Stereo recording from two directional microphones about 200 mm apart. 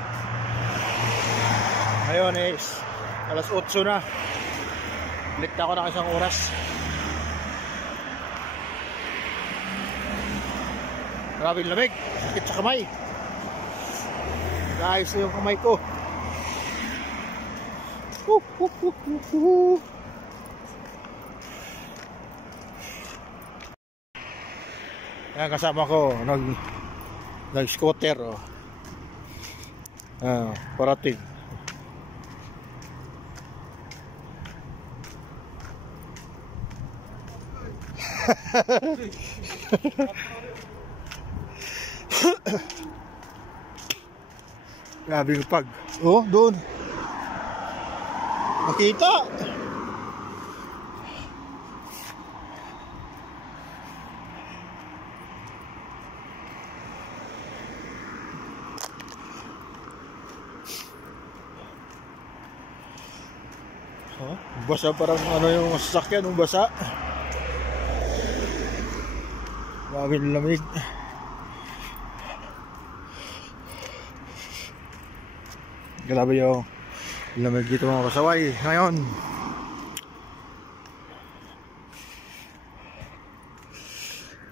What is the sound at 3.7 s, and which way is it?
Speech, 10° left (ahead or behind).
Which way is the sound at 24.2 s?
50° right (ahead or behind).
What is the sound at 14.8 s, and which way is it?
Speech, 10° left (ahead or behind).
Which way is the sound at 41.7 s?
15° right (ahead or behind).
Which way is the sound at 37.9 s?
15° right (ahead or behind).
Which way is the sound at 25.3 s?
10° right (ahead or behind).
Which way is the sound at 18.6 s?
15° right (ahead or behind).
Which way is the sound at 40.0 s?
10° right (ahead or behind).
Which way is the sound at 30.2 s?
10° right (ahead or behind).